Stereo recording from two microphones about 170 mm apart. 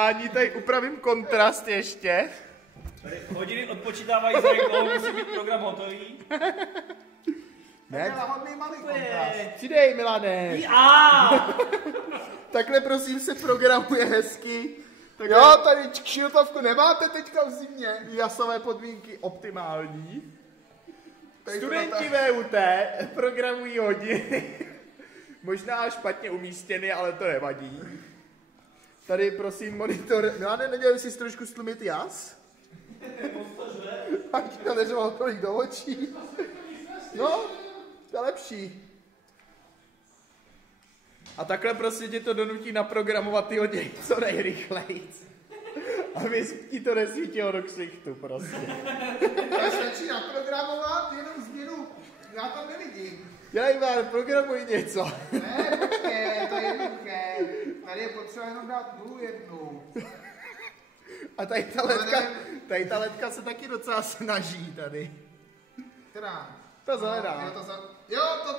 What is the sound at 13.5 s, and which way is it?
A man's voice, 20° left (ahead or behind).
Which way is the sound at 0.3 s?
20° left (ahead or behind).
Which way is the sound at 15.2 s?
40° right (ahead or behind).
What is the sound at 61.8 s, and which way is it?
A man's voice, 20° left (ahead or behind).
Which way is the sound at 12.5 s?
15° left (ahead or behind).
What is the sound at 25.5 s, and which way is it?
A man's voice, 15° left (ahead or behind).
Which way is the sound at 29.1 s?
5° left (ahead or behind).